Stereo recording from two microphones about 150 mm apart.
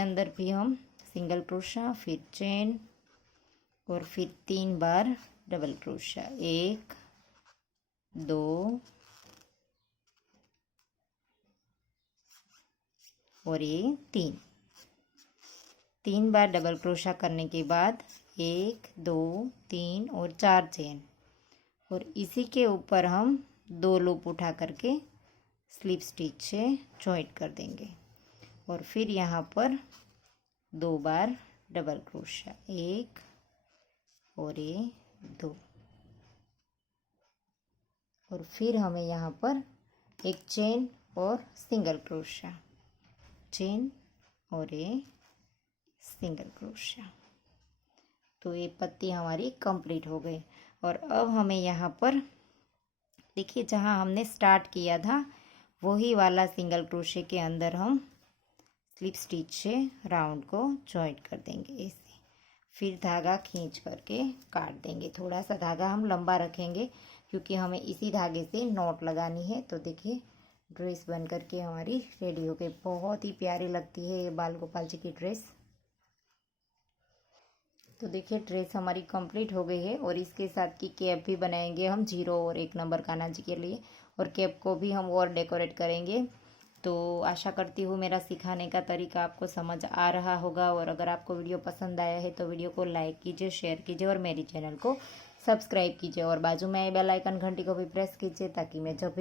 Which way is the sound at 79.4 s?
25° left (ahead or behind).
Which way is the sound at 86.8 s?
40° left (ahead or behind).